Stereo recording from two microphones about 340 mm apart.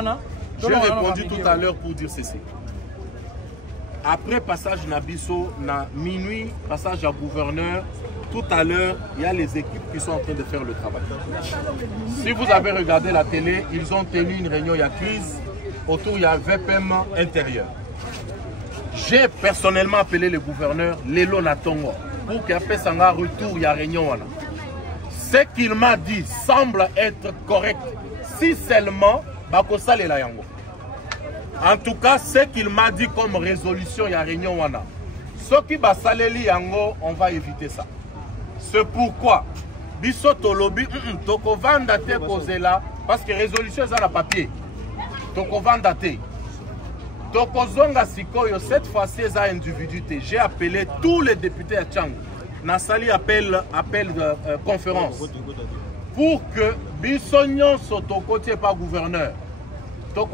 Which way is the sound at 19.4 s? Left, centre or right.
Centre.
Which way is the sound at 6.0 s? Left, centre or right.
Centre.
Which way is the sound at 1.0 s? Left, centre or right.
Left.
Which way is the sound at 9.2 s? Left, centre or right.
Centre.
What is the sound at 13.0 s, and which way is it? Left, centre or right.
Speech, right.